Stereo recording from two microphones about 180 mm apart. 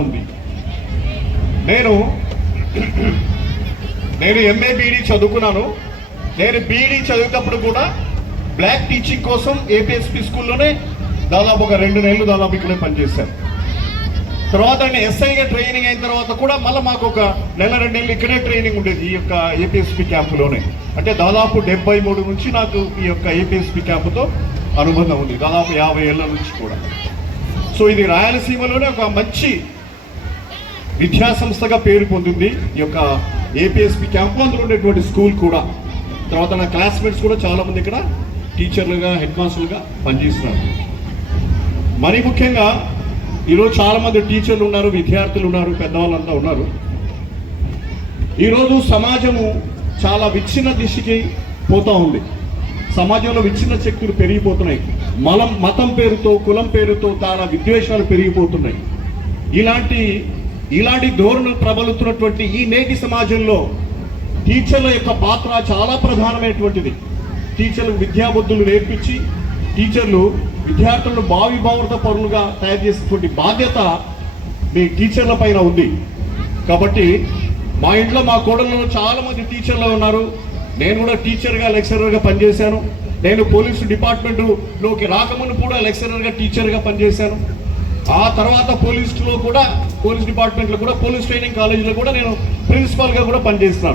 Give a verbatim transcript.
నేను నేను MA B Ed చదువుకున్నాను. నేను బీఈడీ చదివేటప్పుడు కూడా బ్లాక్ టీచింగ్ కోసం ఏపీఎస్పీ స్కూల్లోనే దాదాపు ఒక రెండు నెలలు దాదాపు ఇక్కడే పనిచేశాను. తర్వాత నేను ఎస్ఐగా ట్రైనింగ్ అయిన తర్వాత కూడా మళ్ళీ మాకు ఒక నెల రెండు నెలలు ఇక్కడే ట్రైనింగ్ ఉండేది ఈ యొక్క ఏపీఎస్పీ క్యాంపులోనే. అంటే దాదాపు డెబ్బై మూడు నుంచి నాకు ఈ యొక్క ఏపీఎస్పీ క్యాంపుతో అనుబంధం ఉంది, దాదాపు యాభై ఏళ్ళ నుంచి కూడా. సో ఇది రాయలసీమలోనే ఒక మంచి విద్యా సంస్థగా పేరు పొందింది ఈ యొక్క ఏపీఎస్పీ క్యాంపు, అందులో ఉండేటువంటి స్కూల్ కూడా. తర్వాత నా క్లాస్మేట్స్ కూడా చాలామంది ఇక్కడ టీచర్లుగా హెడ్ మాస్టర్లుగా పనిచేస్తున్నారు. మరి ముఖ్యంగా ఈరోజు చాలామంది టీచర్లు ఉన్నారు, విద్యార్థులు ఉన్నారు, పెద్దవాళ్ళంతా ఉన్నారు. ఈరోజు సమాజము చాలా విచ్ఛిన్న దిశకి పోతూ ఉంది. సమాజంలో విచ్ఛిన్న శక్తులు పెరిగిపోతున్నాయి. మలం మతం పేరుతో, కులం పేరుతో చాలా విద్వేషాలు పెరిగిపోతున్నాయి. ఇలాంటి ఇలాంటి ధోరణులు ప్రబలుతున్నటువంటి ఈ నేటి సమాజంలో టీచర్ల యొక్క పాత్ర చాలా ప్రధానమైనటువంటిది. టీచర్లకు విద్యాబుద్ధులు నేర్పించి టీచర్లు విద్యార్థులను భావి భావృత పరులుగా తయారు చేసేటువంటి బాధ్యత మీ టీచర్ల పైన ఉంది. కాబట్టి మా ఇంట్లో మా కోడళ్ళలో చాలామంది టీచర్లు ఉన్నారు. నేను కూడా టీచర్గా లెక్చరర్గా పనిచేశాను. నేను పోలీసు డిపార్ట్మెంటులోకి రాకముందు కూడా లెక్చరర్గా టీచర్గా పనిచేశాను. ఆ తర్వాత పోలీసులో కూడా పోలీస్ డిపార్ట్మెంట్లో కూడా పోలీస్ ట్రైనింగ్ కాలేజీలో కూడా నేను ప్రిన్సిపాల్గా కూడా పనిచేస్తున్నాను.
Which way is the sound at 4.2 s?
50° left (ahead or behind).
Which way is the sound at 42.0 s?
45° left (ahead or behind).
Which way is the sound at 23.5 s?
45° left (ahead or behind).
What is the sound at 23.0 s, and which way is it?
A man's voice, 45° left (ahead or behind).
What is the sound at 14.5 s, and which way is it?
A man's voice, 45° left (ahead or behind).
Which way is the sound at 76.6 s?
50° left (ahead or behind).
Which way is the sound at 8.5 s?
45° left (ahead or behind).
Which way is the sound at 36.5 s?
45° left (ahead or behind).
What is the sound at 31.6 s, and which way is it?
A man's voice, 45° left (ahead or behind).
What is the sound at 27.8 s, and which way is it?
A man's voice, 45° left (ahead or behind).